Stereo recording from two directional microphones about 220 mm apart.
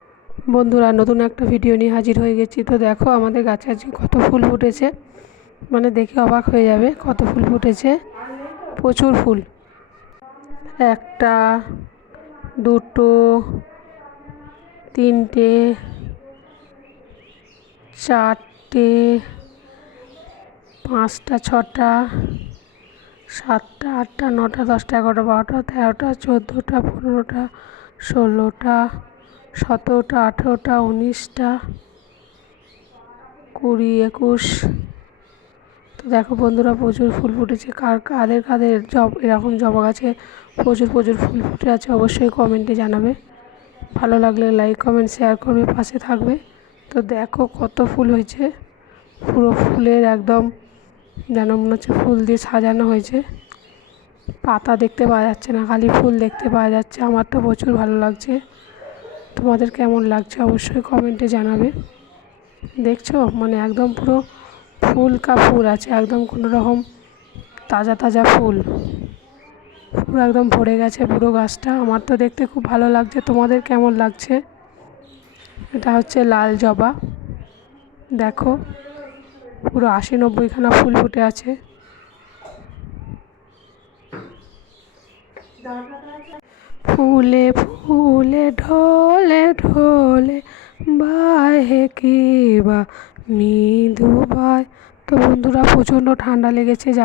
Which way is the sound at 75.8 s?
50° left (ahead or behind).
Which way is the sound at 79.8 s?
50° left (ahead or behind).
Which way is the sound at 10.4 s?
45° left (ahead or behind).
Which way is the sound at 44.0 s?
50° left (ahead or behind).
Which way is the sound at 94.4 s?
60° left (ahead or behind).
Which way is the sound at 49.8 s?
55° left (ahead or behind).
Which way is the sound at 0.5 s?
55° left (ahead or behind).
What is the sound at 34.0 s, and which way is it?
A woman's voice, 45° left (ahead or behind).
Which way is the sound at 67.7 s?
50° left (ahead or behind).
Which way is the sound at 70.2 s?
50° left (ahead or behind).